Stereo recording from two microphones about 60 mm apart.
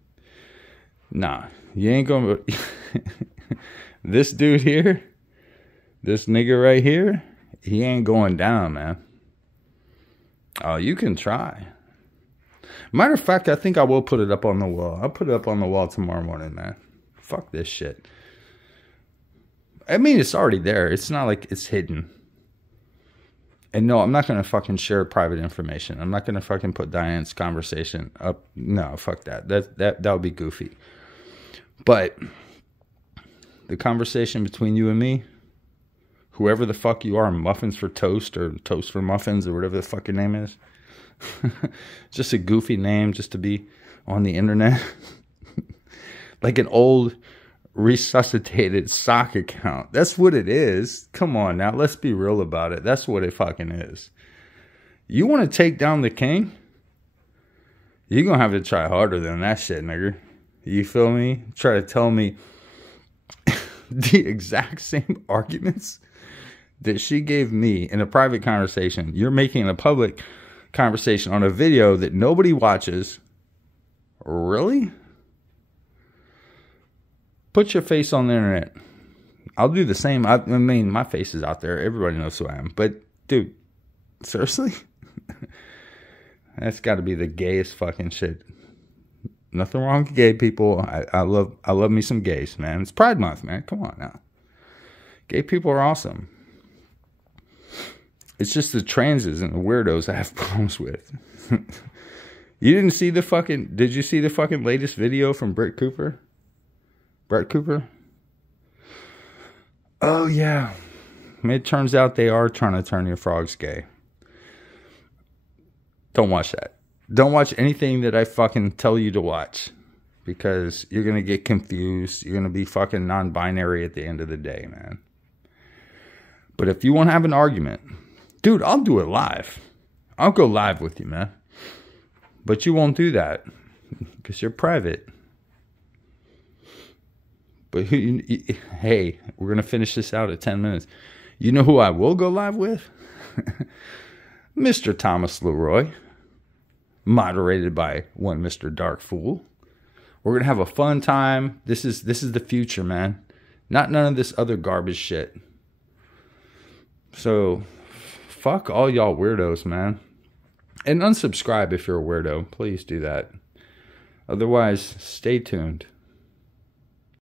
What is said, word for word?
Nah, you ain't gonna... This dude here, this nigga right here, he ain't going down, man. Oh, you can try. Matter of fact, I think I will put it up on the wall. I'll put it up on the wall tomorrow morning, man. Fuck this shit. I mean, it's already there. It's not like it's hidden. And no, I'm not going to fucking share private information. I'm not going to fucking put Diane's conversation up. No, fuck that. That, that, that would be goofy. But the conversation between you and me, whoever the fuck you are, Muffins for Toast or Toast for Muffins or whatever the fuck your name is. Just a goofy name just to be on the internet. Like an old resuscitated sock account. That's what it is. Come on now, let's be real about it. That's what it fucking is. You want to take down the king? You're going to have to try harder than that shit, nigga. You feel me? Try to tell me the exact same arguments that she gave me in a private conversation. You're making a public conversation on a video that nobody watches. Really? Put your face on the internet. I'll do the same. I, I mean, my face is out there. Everybody knows who I am. But, dude, seriously? That's got to be the gayest fucking shit. Nothing wrong with gay people. I, I love I love me some gays, man. It's Pride Month, man. Come on now. Gay people are awesome. It's just the transes and the weirdos I have problems with. You didn't see the fucking... Did you see the fucking latest video from Brett Cooper? Brett Cooper? Oh, yeah. It turns out they are trying to turn your frogs gay. Don't watch that. Don't watch anything that I fucking tell you to watch. Because you're going to get confused. You're going to be fucking non-binary at the end of the day, man. But if you want to have an argument... Dude, I'll do it live. I'll go live with you, man. But you won't do that. Because you're private. But who, you, hey, we're going to finish this out at ten minutes. You know who I will go live with? Mister Thomas Leroy. Moderated by one Mister Dark Fool. We're going to have a fun time. This is this is the future, man. Not none of this other garbage shit. So, fuck all y'all weirdos, man. And unsubscribe if you're a weirdo. Please do that. Otherwise, stay tuned.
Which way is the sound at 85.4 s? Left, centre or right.
Left.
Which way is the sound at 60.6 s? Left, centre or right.
Left.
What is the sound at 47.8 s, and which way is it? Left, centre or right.
Speech, left.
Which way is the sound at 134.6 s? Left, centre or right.
Left.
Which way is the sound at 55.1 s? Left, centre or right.
Left.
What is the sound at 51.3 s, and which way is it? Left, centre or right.
Speech, left.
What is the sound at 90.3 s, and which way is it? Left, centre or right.
Speech, left.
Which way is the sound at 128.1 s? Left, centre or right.
Left.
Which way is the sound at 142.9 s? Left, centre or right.
Left.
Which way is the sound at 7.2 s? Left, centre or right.
Centre.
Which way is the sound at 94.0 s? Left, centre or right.
Left.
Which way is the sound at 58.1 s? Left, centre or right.
Left.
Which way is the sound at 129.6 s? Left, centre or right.
Left.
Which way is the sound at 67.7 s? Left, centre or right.
Left.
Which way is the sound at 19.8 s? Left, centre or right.
Centre.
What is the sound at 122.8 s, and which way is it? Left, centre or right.
Speech, left.